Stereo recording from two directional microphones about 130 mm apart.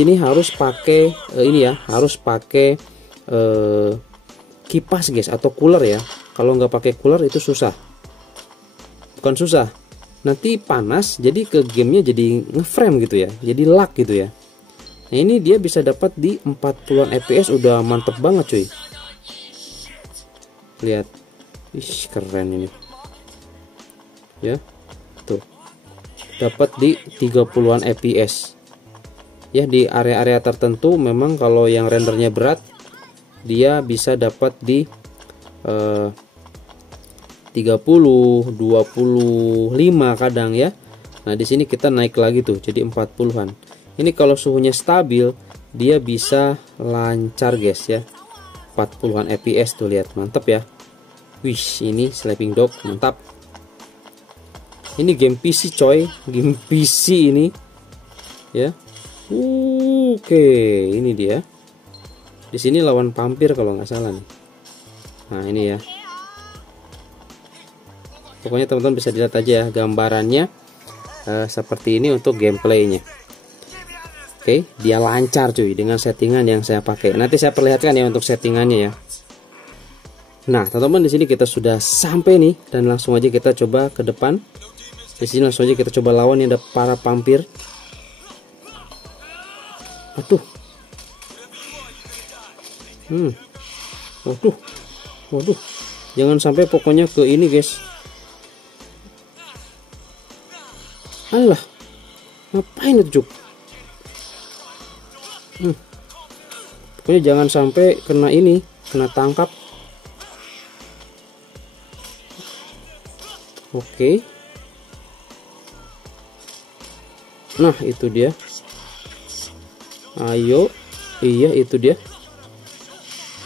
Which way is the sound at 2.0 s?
55° left (ahead or behind).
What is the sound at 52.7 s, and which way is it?
Speech, 35° left (ahead or behind).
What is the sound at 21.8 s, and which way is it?
Speech, 60° left (ahead or behind).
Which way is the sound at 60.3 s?
60° left (ahead or behind).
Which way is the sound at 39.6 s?
50° left (ahead or behind).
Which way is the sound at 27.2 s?
45° left (ahead or behind).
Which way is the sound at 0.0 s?
50° left (ahead or behind).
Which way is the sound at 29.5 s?
55° left (ahead or behind).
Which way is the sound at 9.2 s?
60° left (ahead or behind).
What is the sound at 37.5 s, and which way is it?
Speech, 60° left (ahead or behind).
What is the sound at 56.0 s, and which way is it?
Speech, 35° left (ahead or behind).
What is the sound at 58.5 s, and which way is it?
Speech, 55° left (ahead or behind).